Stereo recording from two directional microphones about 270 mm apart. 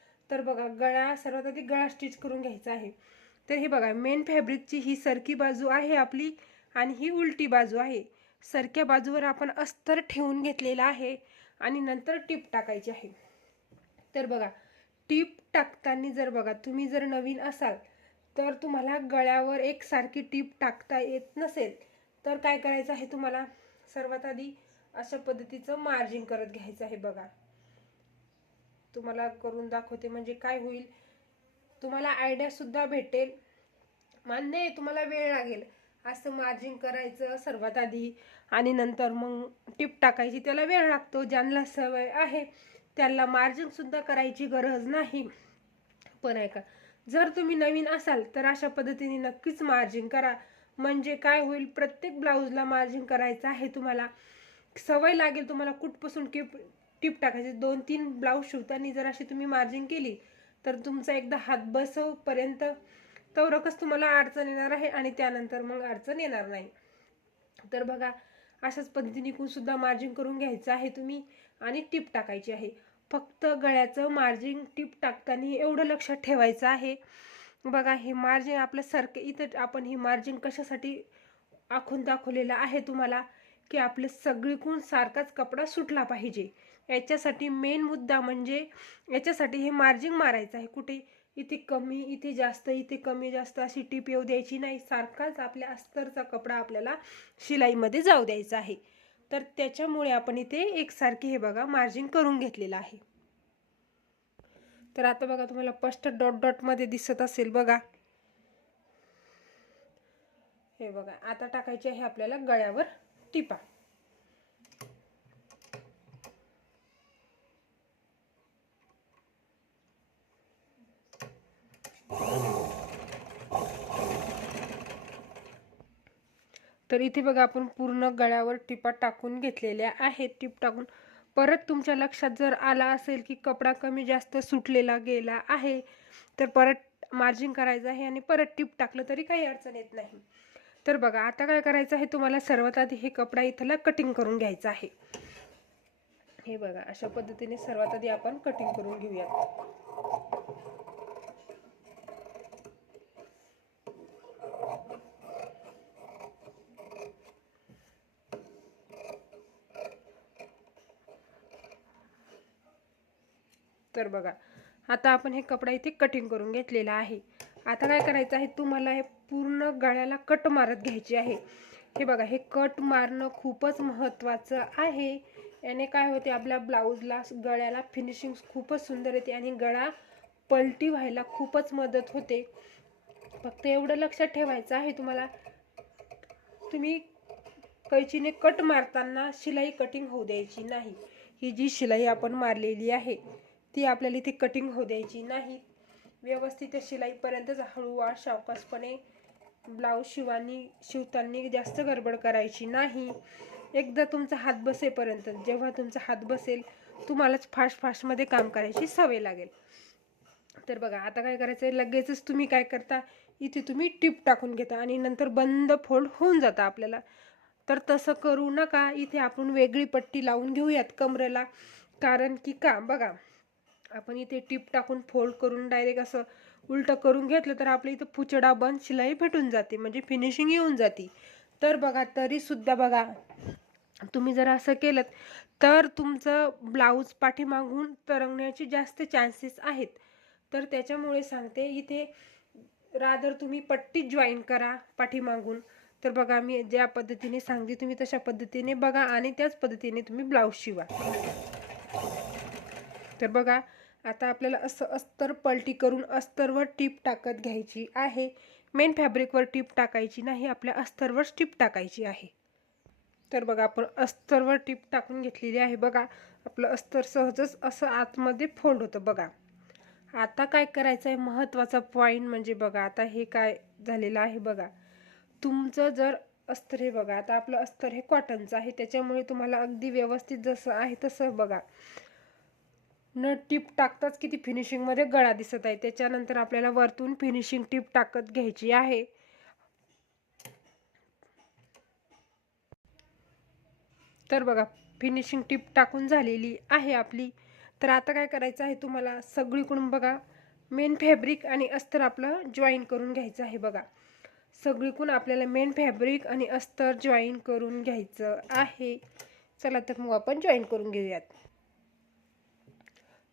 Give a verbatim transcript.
तर बघा गळा सर्वात आधी गळा स्टिच करून घ्यायचा आहे. तर हे बघा मेन फॅब्रिकची ही सरकी बाजू आहे आपली आणि ही उलटी बाजू आहे. सरक्या बाजूवर आपण अस्तर ठेवून घेतलेला आहे आणि नंतर टीप टाकायची आहे. तर बघा टीप टाकताना जर बघा तुम्ही जर नवीन असाल तर तुम्हाला गळ्यावर एक सारखी टीप टाकता येत नसेल तर काय करायचं आहे, तुम्हाला सर्वात आधी अशा पद्धतीचं मार्जिन करत घ्यायचं आहे. बघा तुम्हाला करून दाखवते म्हणजे काय होईल, तुम्हाला आयडिया सुद्धा भेटेल. मान्य आहे तुम्हाला वेळ लागेल. असं मार्जिन करायचं सर्वात आधी आणि नंतर मग टिप टाकायची. त्याला वेळ लागतो. ज्यांना सवय आहे त्याला मार्जिन सुद्धा करायची गरज नाही. पण ऐका, जर तुम्ही नवीन असाल तर अशा पद्धतीने नक्कीच मार्जिन करा. म्हणजे काय होईल, प्रत्येक ब्लाऊजला मार्जिन करायचं आहे. तुम्हाला सवय लागेल तुम्हाला कुठपासून टिप टिप टाकायची. दोन तीन ब्लाऊज शिवताना जर अशी तुम्ही मार्जिन केली तर तुमचा एकदा हात बसवपर्यंत तवरकच तुम्हाला अडचण येणार आहे आणि त्यानंतर मग अडचण येणार नाही. तर बघा अशाच पद्धतीने सुद्धा मार्जिन करून घ्यायचं आहे तुम्ही आणि टिप टाकायची आहे. फक्त गळ्याचं मार्जिन टिप टाकताना एवढं लक्षात ठेवायचं आहे. बघा हे मार्जिन आपलं सरके इथं आपण ही मार्जिन कशासाठी आखून दाखवलेलं आहे तुम्हाला, की आपले सगळीकडून सारखाच कपडा सुटला पाहिजे. याच्यासाठी मेन मुद्दा म्हणजे याच्यासाठी हे मार्जिन मारायचं आहे. कुठे इथे कमी इथे जास्त इथे कमी जास्त अशी टीप येऊ द्यायची नाही. सारखाच आपल्या अस्तरचा कपडा आपल्याला शिलाईमध्ये जाऊ द्यायचा आहे. तर त्याच्यामुळे आपण इथे एकसारखे हे बघा मार्जिन करून घेतलेलं आहे. तर आता बघा तुम्हाला स्पष्ट डॉट डॉट मध्ये दिसत असेल. बघा हे बघा आता टाकायचे आहे आपल्याला गळ्यावर टिपा. तर इथे बघा आपण पूर्ण गळ्यावर टिपा टाकून घेतलेल्या आहेत. टिप टाकून परत तुमच्या लक्षात जर आला असेल की कपडा कमी जास्त सुटलेला गेला आहे तर परत मार्जिन करायचं आहे आणि परत टिप टाकलं तरी काही अडचण येत नाही. तर बघा आता काय करायचं आहे, तुम्हाला सर्वात आधी हे कपडा इथला कटिंग करून घ्यायचा आहे. हे बघा अशा पद्धतीने सर्वात आधी आपण कटिंग करून घेऊयात. तर बघा आता आपण हे कपडा इथे कटिंग करून घेतलेला आहे. आता काय करायचं आहे, तुम्हाला हे पूर्ण गळ्याला कट मारत घ्यायची आहे. हे बघा, हे कट मारणं खूपच महत्त्वाचं आहे. याने काय होते, आपल्या ब्लाऊजला गळ्याला फिनिशिंग खूपच सुंदर येते आणि गळा पलटी व्हायला खूपच मदत होते. फक्त एवढं लक्षात ठेवायचं आहे तुम्हाला, तुम्ही कैचीने कट मारताना शिलाई कटिंग होऊ द्यायची नाही. ही जी शिलाई आपण मारलेली आहे ती आपल्याला इथे कटिंग होऊ द्यायची नाही. व्यवस्थित शिलाईपर्यंतच हळूवार सावकाशपणे ब्लाऊज शिवानी शिवताना जास्त गडबड करायची नाही. एकदा तुमचा हात बसेपर्यंत, जेव्हा तुमचा हात बसेल तुम्हालाच फास्ट फास्टमध्ये काम करायची सवय लागेल. तर बघा आता काय करायचं आहे, लगेचच तुम्ही काय करता, इथे तुम्ही टिप टाकून घेता आणि नंतर बंद फोल्ड होऊन जाता आपल्याला. तर तसं करू नका. इथे आपण वेगळी पट्टी लावून घेऊयात कमरेला. कारण की का बघा, आपण इथे टिप टाकून फोल्ड करून डायरेक्ट असं उलटं करून घेतलं तर आपल्या इथं पुचडा बंद शिलाई भेटून जाते, म्हणजे फिनिशिंग येऊन जाते. तर बघा तरीसुद्धा बघा तुम्ही जर असं केलं तर तुमचं ब्लाऊज पाठीमागून तरंगण्याचे जास्त चान्सेस आहेत. तर त्याच्यामुळे सांगते, इथे रादर तुम्ही पट्टी जॉईन करा पाठीमागून. तर बघा मी ज्या पद्धतीने सांगते तुम्ही तशा पद्धतीने बघा आणि त्याच पद्धतीने तुम्ही ब्लाऊज शिवा. तर बघा आता आपल्याला असं अस्तर पलटी करून अस्तरवर टिप टाकत घ्यायची आहे. मेन फॅब्रिकवर टिप टाकायची नाही, आपल्या अस्तरवर टिप टाकायची आहे. तर बघा आपण अस्तरवर टिप टाकून घेतलेली आहे. बघा आपलं अस्तर सहजच असं आतमध्ये फोल्ड होतं. बघा आता काय करायचं आहे, महत्त्वाचा पॉईंट म्हणजे बघा आता हे काय झालेलं आहे, बघा तुमचं जर अस्तर, हे बघा आता आपलं अस्तर हे कॉटनचं आहे, त्याच्यामुळे तुम्हाला अगदी व्यवस्थित जसं आहे तसं बघा न टिप टाकताच किती फिनिशिंगमध्ये गळा दिसत आहे. त्याच्यानंतर आपल्याला वरतून फिनिशिंग टिप टाकत घ्यायची आहे. तर बघा फिनिशिंग टिप टाकून झालेली आहे आपली. तर आता काय करायचं आहे, तुम्हाला सगळीकडून बघा मेन फॅब्रिक आणि अस्तर आपलं जॉईन करून घ्यायचं आहे. बघा सगळीकडून आपल्याला मेन फॅब्रिक आणि अस्तर जॉईन करून घ्यायचं आहे. चला तर मग आपण जॉईन करून घेऊयात.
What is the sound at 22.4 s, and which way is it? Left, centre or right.
A woman's voice, left.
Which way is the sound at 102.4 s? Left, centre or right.
Centre.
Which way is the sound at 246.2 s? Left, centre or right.
Left.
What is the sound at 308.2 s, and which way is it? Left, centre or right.
Speech, left.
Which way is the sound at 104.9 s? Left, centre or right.
Left.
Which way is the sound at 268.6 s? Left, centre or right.
Left.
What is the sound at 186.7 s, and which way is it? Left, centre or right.
Speech, left.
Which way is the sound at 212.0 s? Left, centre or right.
Left.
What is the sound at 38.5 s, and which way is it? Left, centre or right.
Speech, left.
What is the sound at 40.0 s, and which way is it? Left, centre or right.
A woman's voice, left.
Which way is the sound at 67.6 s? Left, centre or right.
Left.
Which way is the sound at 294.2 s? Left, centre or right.
Left.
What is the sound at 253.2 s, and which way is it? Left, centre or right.
Speech, left.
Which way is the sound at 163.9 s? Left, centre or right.
Left.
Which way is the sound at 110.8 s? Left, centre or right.
Left.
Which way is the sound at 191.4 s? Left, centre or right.
Left.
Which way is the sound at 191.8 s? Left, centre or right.
Centre.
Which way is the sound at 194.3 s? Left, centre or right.
Left.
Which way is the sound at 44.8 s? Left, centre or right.
Left.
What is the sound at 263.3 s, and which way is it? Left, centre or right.
Speech, left.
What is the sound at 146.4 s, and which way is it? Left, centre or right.
Speech, left.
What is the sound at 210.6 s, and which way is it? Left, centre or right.
Speech, left.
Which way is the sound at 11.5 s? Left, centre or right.
Left.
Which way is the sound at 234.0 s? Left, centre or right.
Left.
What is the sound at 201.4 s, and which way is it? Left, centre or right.
Speech, left.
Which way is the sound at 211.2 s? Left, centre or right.
Left.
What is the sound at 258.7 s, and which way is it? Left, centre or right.
Speech, left.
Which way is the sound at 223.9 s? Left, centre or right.
Left.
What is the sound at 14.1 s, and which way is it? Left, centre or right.
A woman's voice, left.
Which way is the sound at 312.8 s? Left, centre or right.
Centre.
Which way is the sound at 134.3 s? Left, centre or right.
Left.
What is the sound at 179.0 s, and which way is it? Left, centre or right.
Speech, left.